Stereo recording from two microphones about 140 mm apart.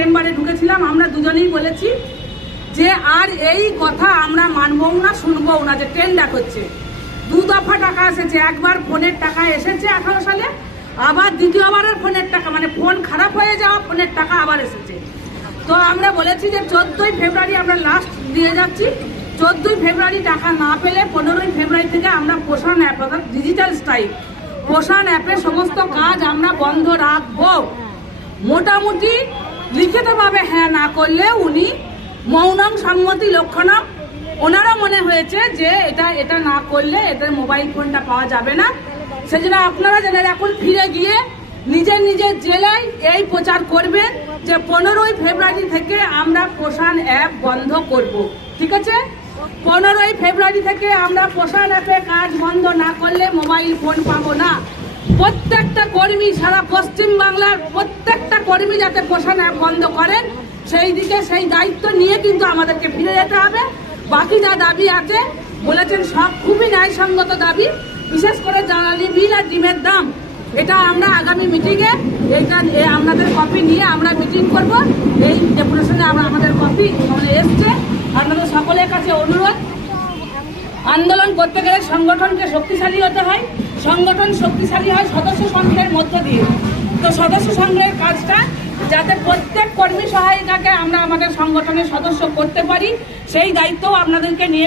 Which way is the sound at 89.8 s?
35° left (ahead or behind).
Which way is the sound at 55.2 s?
30° left (ahead or behind).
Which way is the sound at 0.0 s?
20° left (ahead or behind).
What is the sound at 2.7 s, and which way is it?
A woman's voice, 20° left (ahead or behind).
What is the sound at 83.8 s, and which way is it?
Speech, 55° left (ahead or behind).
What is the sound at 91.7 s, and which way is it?
Speech, 50° left (ahead or behind).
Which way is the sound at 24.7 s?
25° left (ahead or behind).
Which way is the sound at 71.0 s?
25° left (ahead or behind).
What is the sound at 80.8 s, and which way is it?
A man's voice, 35° left (ahead or behind).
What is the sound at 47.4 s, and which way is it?
Speech, 25° left (ahead or behind).